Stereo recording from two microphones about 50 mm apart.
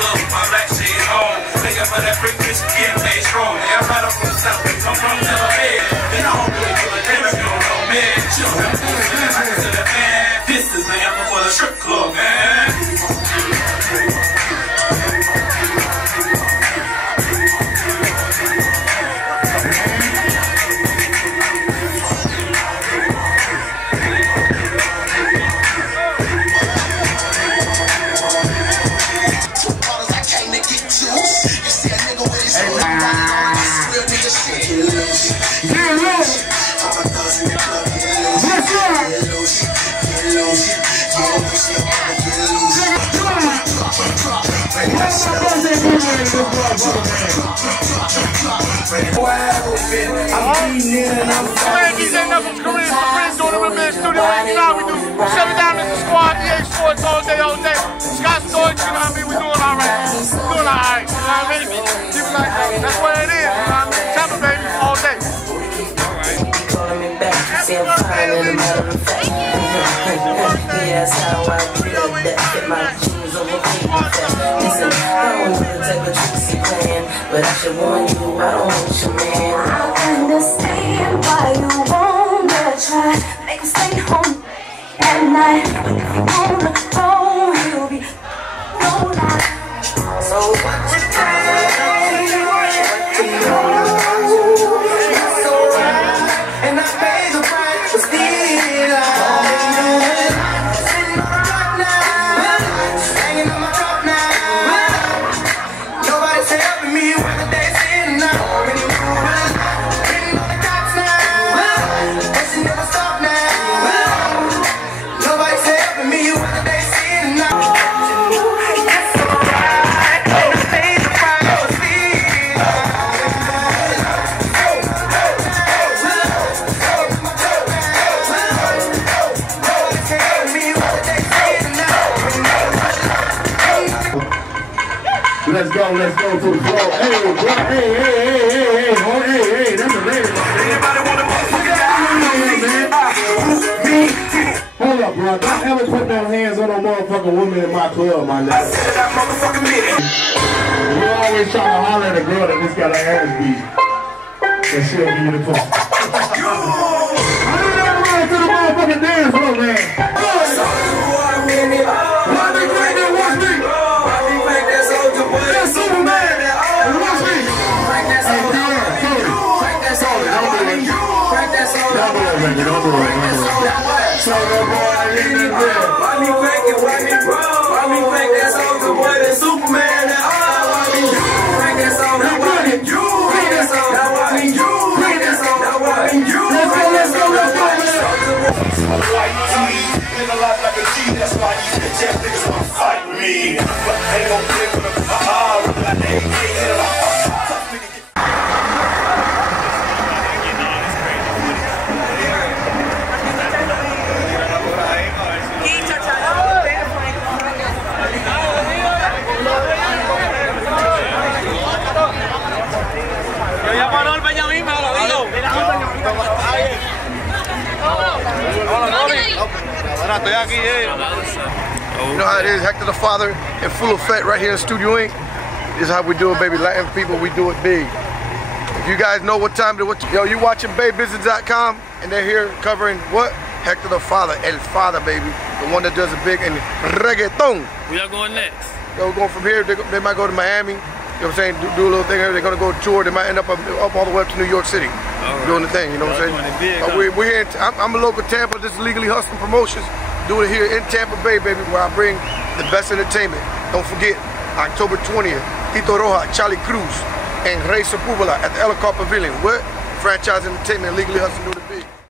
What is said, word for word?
My black shit home. Nigga for that freak bitch, get paid strong. I'm right up from the south, bitch. I'm from Tel Aviv. And I don't really feel like that. You don't know, man. She don't have to do it to the man. This is the anthem for the strip club, man. Ladies and gentlemen, Kareem Kareem doing the Ribbon Studio. You know how we do. Seven Diamonds, the squad, E A Sports all day, all day. Scott Storch, you know what I mean? We doing all right. We doing all right. You know what I mean? Keep it like that. That's what it is. You know what I mean? Tampa, baby, all day. All right. Yes, how I feel that fit my jeans over listen, I don't know the type of tricks you playing, but I should warn you, I don't want your man. I understand why you wanna try, make him stay home at night, but if you wanna go, he'll be no lie. So what you think? What you know? It's alright, and I pay the price, but still let's go, let's go to the floor. Hey, bro, hey, hey, hey, hey, hey, oh, hey, hey, that's a lady. Anybody want to put that me? Hold up, bro. Don't ever put no hands on no motherfucking woman in my club, my nigga. I said that motherfucking minute. We always try to holler at a girl that just got her ass beat. And she'll give you the phone. I don't ever run to the motherfucking dance floor, man. Don't do it, don't do it. So the boy, leave me real. Why me fake it, why me bro? Why me fake that soldier boy, that Superman, that all? Why me you? Fake that soldier, now why me you? Fake that soldier, now why me you? Fake that soldier, now why me you? Let's go, let's go, let's go, let's go. White tee, in a lot like a G, that's why these bitch ass niggas wanna fight me. But ain't no play with a ah, with an A K in a lot. Estoy aquí, eh. You know how it is, Hector the Father in full effect right here in Studio Ink. This is how we do it, baby. Latin people, we do it big. If you guys know what time to what, yo, you watching Bay Business dot com, and they're here covering what? Hector the Father, El Father, baby, the one that does it big in reggaeton. Where y'all going next? Yo, going from here. They, they might go to Miami. You know what I'm saying? Do, do a little thing here. They're gonna go tour. They might end up up, up all the way up to New York City, right. Doing the thing. You know what I'm saying? Big, huh? we, we here in, I'm, I'm a local Tampa. This is Legally Hustling Promotions. Do it here in Tampa Bay, baby, where I bring the best entertainment. Don't forget, October twentieth, Tito Roja, Charlie Cruz, and Rey Sepúlveda at the Ellicott Pavilion. What? Franchise Entertainment, Legally Hustling, do the big.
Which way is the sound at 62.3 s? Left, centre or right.
Centre.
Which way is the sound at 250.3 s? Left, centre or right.
Centre.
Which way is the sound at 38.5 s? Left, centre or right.
Centre.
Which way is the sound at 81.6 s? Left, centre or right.
Centre.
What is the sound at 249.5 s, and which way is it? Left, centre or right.
Speech, centre.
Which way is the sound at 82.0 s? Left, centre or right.
Centre.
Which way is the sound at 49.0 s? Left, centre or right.
Centre.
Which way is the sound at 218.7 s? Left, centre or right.
Centre.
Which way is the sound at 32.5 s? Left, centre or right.
Centre.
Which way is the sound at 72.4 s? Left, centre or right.
Centre.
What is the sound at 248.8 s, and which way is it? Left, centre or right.
A man's voice, left.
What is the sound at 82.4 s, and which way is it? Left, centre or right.
Female singing, centre.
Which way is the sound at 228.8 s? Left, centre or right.
Centre.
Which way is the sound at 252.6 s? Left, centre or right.
Centre.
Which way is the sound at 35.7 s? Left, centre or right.
Centre.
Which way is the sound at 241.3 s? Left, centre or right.
Centre.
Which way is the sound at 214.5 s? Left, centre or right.
Centre.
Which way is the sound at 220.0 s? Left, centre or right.
Centre.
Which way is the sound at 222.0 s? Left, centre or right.
Centre.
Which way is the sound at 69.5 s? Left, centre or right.
Centre.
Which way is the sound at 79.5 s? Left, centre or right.
Centre.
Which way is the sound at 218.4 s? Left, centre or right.
Centre.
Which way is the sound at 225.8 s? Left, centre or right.
Centre.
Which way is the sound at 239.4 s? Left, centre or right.
Centre.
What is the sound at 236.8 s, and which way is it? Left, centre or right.
Speech, centre.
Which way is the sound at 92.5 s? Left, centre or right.
Centre.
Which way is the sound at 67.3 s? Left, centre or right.
Centre.